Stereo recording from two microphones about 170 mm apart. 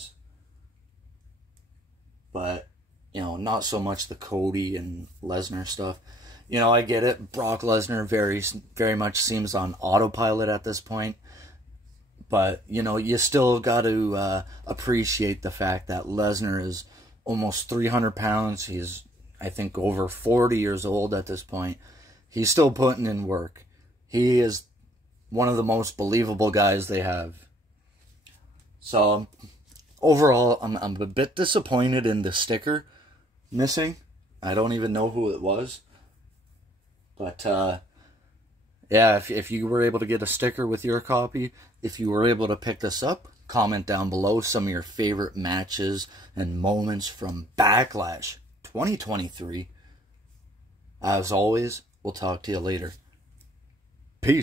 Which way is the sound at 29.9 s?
20° right (ahead or behind).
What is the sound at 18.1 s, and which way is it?
Speech, 15° right (ahead or behind).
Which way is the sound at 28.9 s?
30° right (ahead or behind).